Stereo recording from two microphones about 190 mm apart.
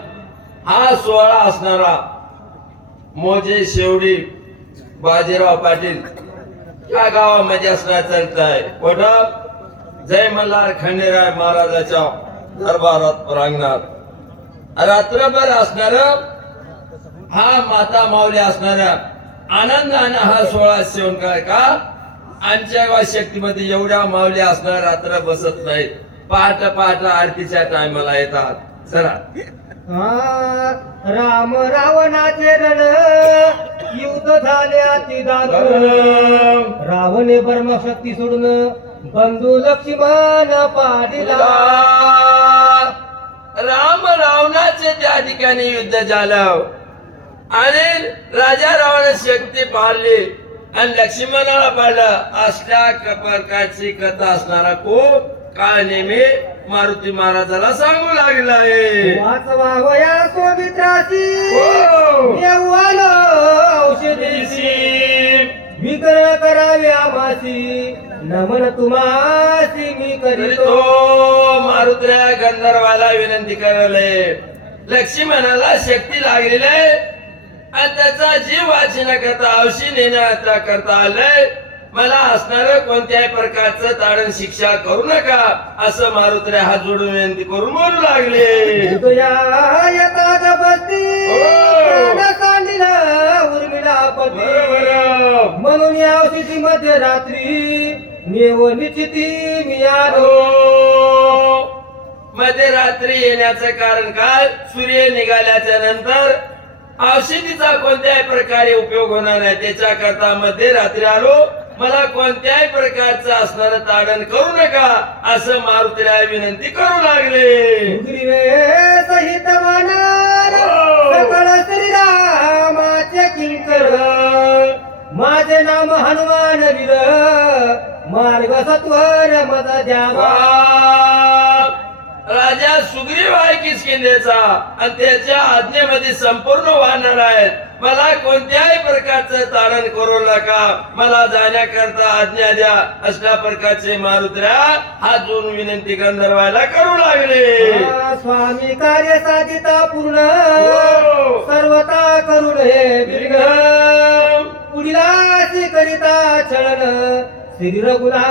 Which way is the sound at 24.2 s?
50° right (ahead or behind).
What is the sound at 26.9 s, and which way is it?
A man's voice, 65° right (ahead or behind).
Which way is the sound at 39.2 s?
30° right (ahead or behind).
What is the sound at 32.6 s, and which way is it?
Chant, 45° right (ahead or behind).